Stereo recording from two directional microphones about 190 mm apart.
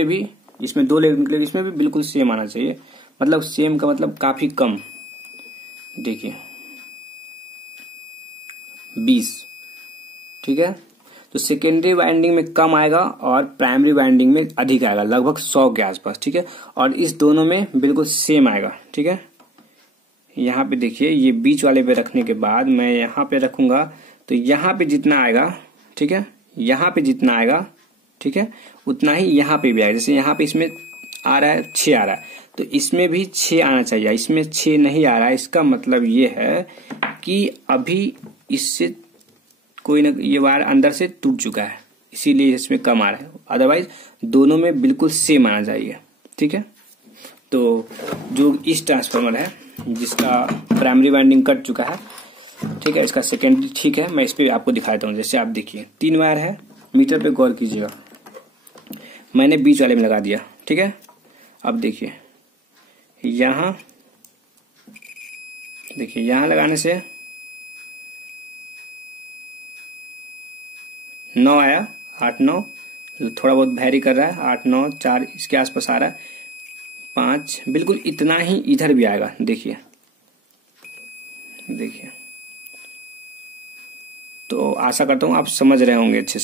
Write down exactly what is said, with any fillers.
भी इसमें दो लेग निकलेगा, इसमें भी बिल्कुल सेम आना चाहिए। मतलब सेम का मतलब काफी कम, देखिए बीस, ठीक है। तो सेकेंडरी वाइंडिंग में कम आएगा और प्राइमरी वाइंडिंग में अधिक आएगा, लगभग सौ के आसपास, ठीक है। और इस दोनों में बिल्कुल सेम आएगा, ठीक है। यहाँ पे देखिए, ये बीच वाले पे रखने के बाद मैं यहाँ पे रखूंगा तो यहाँ पे जितना आएगा, ठीक है, यहाँ पे जितना आएगा, ठीक है, उतना ही यहाँ पे भी आएगा। जैसे यहाँ पे इसमें आ रहा है छह आ रहा है, तो इसमें भी छह आना चाहिए, इसमें छह नहीं आ रहा है। इसका मतलब ये है कि अभी इससे कोई ना ये वायर अंदर से टूट चुका है, इसीलिए इसमें कम आ रहा है। अदरवाइज दोनों में बिल्कुल सेम आना चाहिए, ठीक है। तो जो इस ट्रांसफार्मर है जिसका प्राइमरी वाइंडिंग कट चुका है, ठीक है, इसका सेकेंडरी ठीक है, मैं इस पे आपको दिखाता हूँ। जैसे आप देखिए तीन वायर है, मीटर पे गौर कीजिएगा, मैंने बीच वाले में लगा दिया, ठीक है। अब देखिए यहाँ, देखिए यहाँ लगाने से नौ आया, आठ नौ, थोड़ा बहुत वैरी कर रहा है, आठ नौ चार इसके आसपास आ रहा है, पांच, बिल्कुल इतना ही इधर भी आएगा। देखिए देखिए तो आशा करता हूँ आप समझ रहे होंगे अच्छे से।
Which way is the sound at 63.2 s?
45° right (ahead or behind).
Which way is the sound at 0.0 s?
25° right (ahead or behind).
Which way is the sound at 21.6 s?
40° right (ahead or behind).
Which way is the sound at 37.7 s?
55° right (ahead or behind).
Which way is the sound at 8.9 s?
20° right (ahead or behind).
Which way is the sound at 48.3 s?
40° right (ahead or behind).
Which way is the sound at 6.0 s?
30° right (ahead or behind).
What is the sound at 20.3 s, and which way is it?
Speech, 40° right (ahead or behind).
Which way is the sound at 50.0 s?
30° right (ahead or behind).